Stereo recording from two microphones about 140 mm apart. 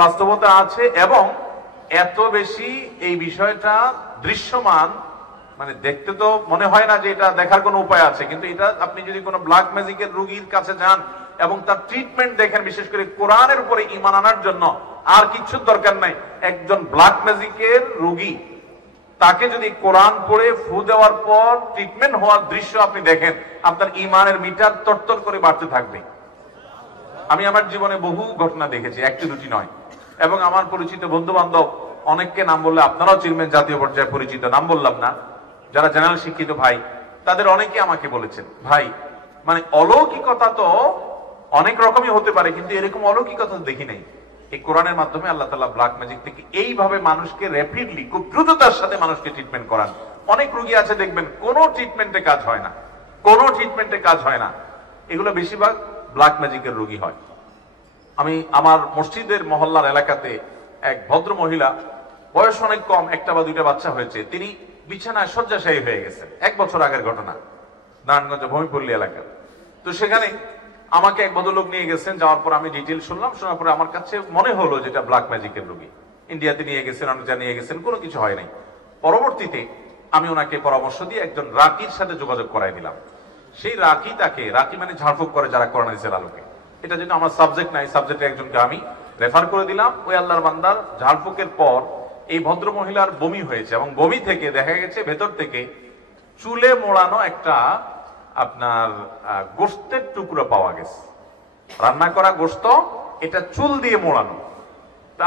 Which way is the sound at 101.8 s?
20° left (ahead or behind).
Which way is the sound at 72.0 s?
20° left (ahead or behind).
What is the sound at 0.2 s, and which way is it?
A man's voice, 20° left (ahead or behind).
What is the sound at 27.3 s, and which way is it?
A man's voice, 20° left (ahead or behind).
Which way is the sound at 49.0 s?
15° left (ahead or behind).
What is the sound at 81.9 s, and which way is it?
A man's voice, 20° left (ahead or behind).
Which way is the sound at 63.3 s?
20° left (ahead or behind).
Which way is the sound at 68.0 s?
20° left (ahead or behind).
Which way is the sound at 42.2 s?
20° left (ahead or behind).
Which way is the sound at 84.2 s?
20° left (ahead or behind).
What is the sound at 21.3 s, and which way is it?
A man's voice, 20° left (ahead or behind).